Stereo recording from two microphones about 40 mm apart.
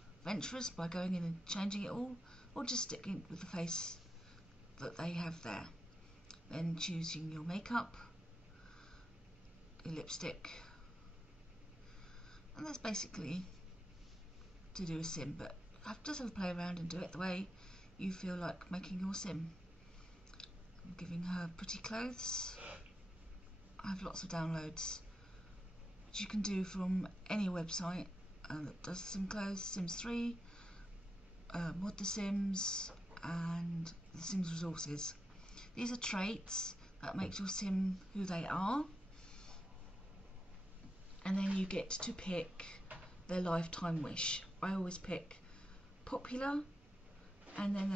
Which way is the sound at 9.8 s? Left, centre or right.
Centre.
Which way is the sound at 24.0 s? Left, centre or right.
Centre.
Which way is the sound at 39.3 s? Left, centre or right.
Centre.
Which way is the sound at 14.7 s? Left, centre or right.
Centre.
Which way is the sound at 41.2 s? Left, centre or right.
Left.